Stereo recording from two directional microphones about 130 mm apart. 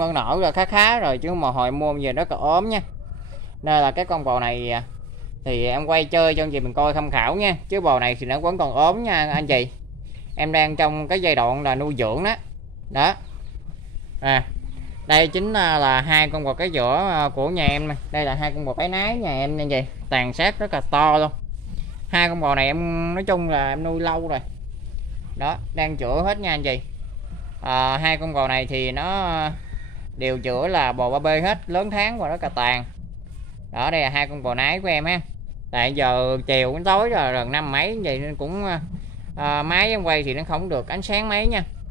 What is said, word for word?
con nở rồi khá khá rồi, chứ mà hồi mua giờ rất là ốm nha. Nên là cái con bò này thì em quay chơi cho anh chị mình coi tham khảo nha, chứ bò này thì nó vẫn còn ốm nha anh chị. Em đang trong cái giai đoạn là nuôi dưỡng đó. Đó. À, đây chính là hai con bò cái giữa của nhà em nè. Đây là hai con bò cái nái nhà em nha chị. Tàn sát rất là to luôn. Hai con bò này em nói chung là em nuôi lâu rồi. Đó, đang chữa hết nha anh chị. À, hai con bò này thì nó đều chữa là bò ba bê hết, lớn tháng và rất là tàn. Đó, đây là hai con bò nái của em ha. Tại giờ chiều đến tối rồi, gần năm mấy vậy nên cũng à, máy em quay thì nó không được ánh sáng mấy nha.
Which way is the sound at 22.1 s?
10° right (ahead or behind).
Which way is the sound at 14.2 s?
40° right (ahead or behind).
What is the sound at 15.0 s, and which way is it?
Speech, 35° right (ahead or behind).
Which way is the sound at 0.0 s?
25° right (ahead or behind).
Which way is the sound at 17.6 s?
Centre (ahead or behind).